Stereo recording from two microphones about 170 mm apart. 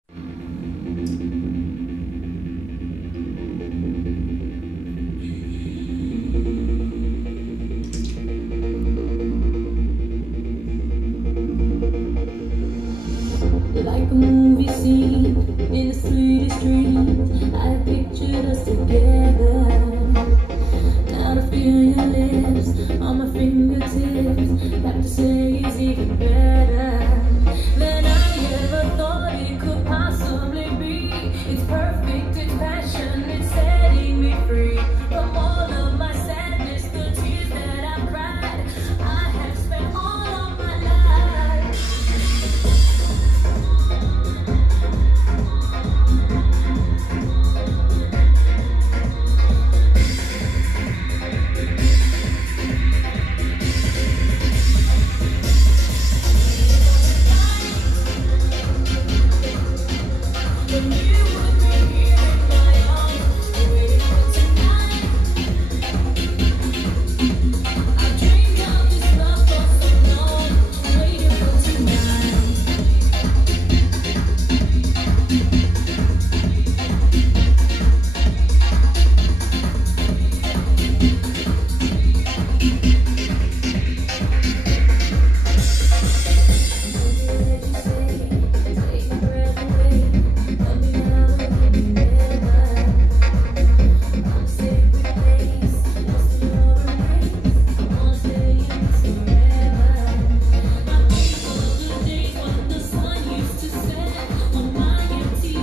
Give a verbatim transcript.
Like a movie scene in the sweetest dreams, I pictured us together. Now to feel your lips on my fingertips, have to say is even better than I ever thought it could possibly be. It's perfect, it's passion, it's setting me free from all of my sadness, the tears that I've cried. I have spent all of my life.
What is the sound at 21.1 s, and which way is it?
Music, 35° right (ahead or behind).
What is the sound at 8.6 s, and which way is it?
Music, 35° right (ahead or behind).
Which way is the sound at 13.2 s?
30° right (ahead or behind).